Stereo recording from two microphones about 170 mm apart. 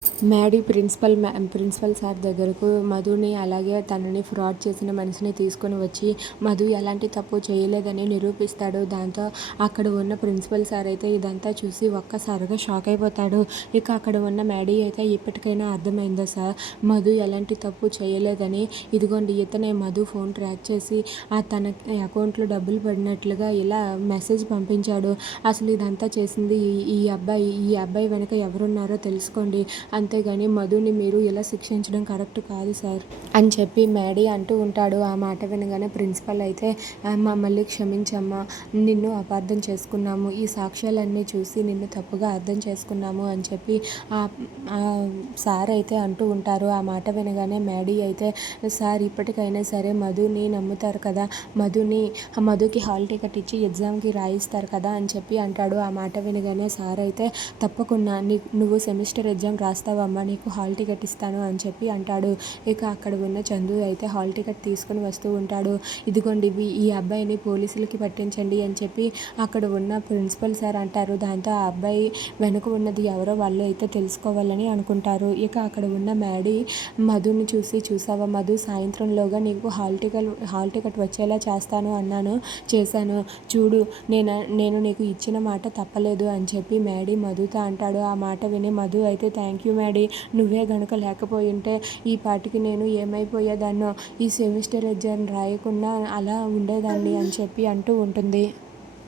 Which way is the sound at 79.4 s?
25° right (ahead or behind).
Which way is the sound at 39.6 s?
20° right (ahead or behind).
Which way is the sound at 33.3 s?
45° right (ahead or behind).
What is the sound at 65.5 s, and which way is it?
Speech, 20° right (ahead or behind).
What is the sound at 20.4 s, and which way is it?
Speech, 30° right (ahead or behind).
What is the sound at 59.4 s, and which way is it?
Speech, 30° right (ahead or behind).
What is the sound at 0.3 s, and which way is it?
A woman's voice, 45° right (ahead or behind).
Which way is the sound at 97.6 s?
45° right (ahead or behind).